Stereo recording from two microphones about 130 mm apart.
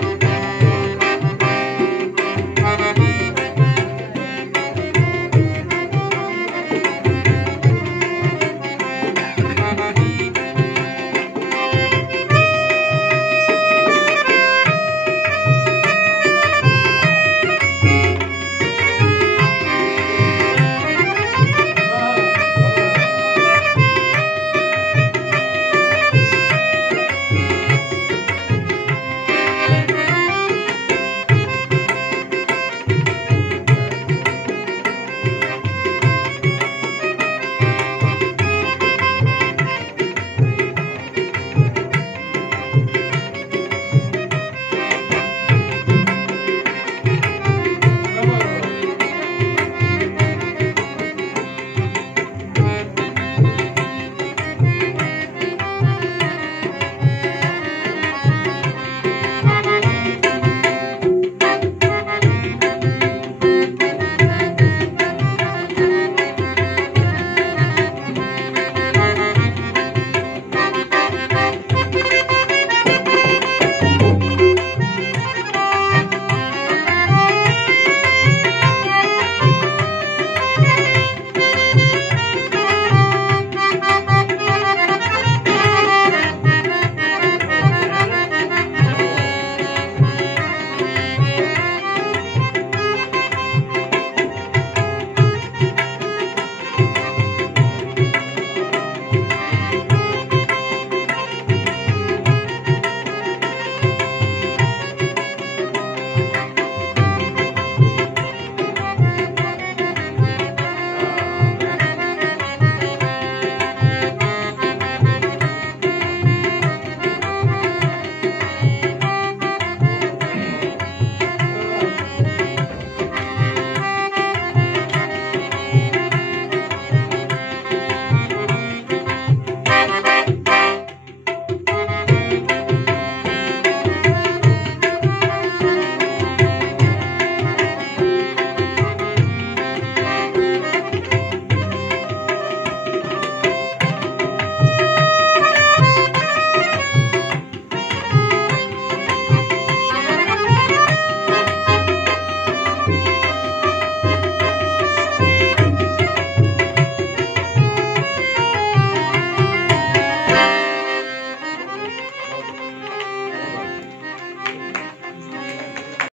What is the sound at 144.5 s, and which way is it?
Music, 15° right (ahead or behind).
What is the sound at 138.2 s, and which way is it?
Music, 15° right (ahead or behind).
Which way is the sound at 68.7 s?
20° right (ahead or behind).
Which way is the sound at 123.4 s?
15° right (ahead or behind).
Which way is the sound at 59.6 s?
15° right (ahead or behind).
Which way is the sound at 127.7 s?
15° right (ahead or behind).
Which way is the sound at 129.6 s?
15° right (ahead or behind).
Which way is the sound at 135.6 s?
15° right (ahead or behind).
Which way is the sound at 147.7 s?
15° right (ahead or behind).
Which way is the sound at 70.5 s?
15° right (ahead or behind).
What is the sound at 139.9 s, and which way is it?
Music, 15° right (ahead or behind).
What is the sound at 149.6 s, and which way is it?
Music, 15° right (ahead or behind).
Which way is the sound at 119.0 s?
15° right (ahead or behind).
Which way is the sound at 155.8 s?
15° right (ahead or behind).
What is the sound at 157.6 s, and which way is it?
Music, 15° right (ahead or behind).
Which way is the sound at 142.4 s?
15° right (ahead or behind).